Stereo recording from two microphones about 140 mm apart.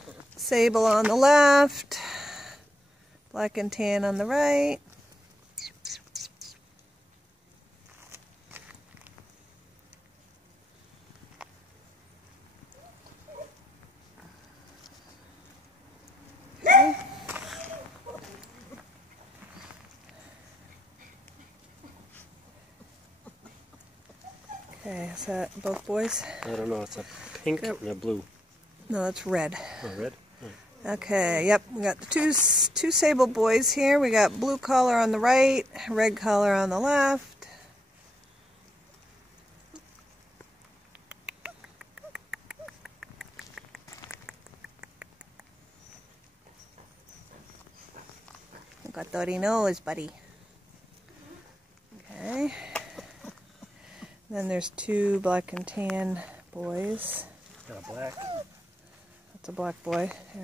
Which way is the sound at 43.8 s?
20° left (ahead or behind).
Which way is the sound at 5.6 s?
Centre (ahead or behind).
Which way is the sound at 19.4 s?
15° right (ahead or behind).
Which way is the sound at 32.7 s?
5° right (ahead or behind).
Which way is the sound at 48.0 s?
80° right.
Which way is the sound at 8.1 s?
15° right (ahead or behind).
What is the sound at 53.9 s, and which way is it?
Speech, 5° right (ahead or behind).